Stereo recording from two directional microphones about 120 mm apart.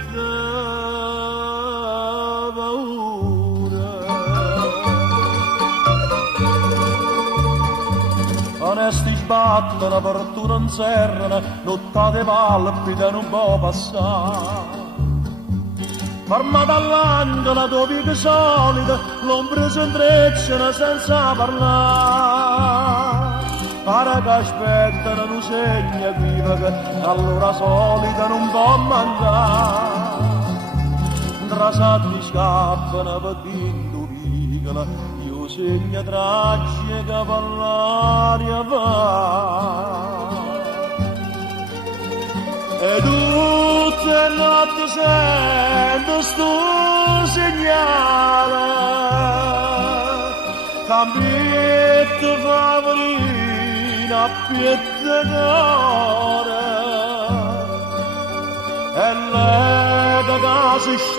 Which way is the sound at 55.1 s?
25° right (ahead or behind).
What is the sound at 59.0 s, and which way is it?
Music, 40° right (ahead or behind).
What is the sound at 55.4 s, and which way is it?
Music, 45° right (ahead or behind).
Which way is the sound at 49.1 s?
30° right (ahead or behind).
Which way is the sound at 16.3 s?
35° right (ahead or behind).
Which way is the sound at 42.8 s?
40° right (ahead or behind).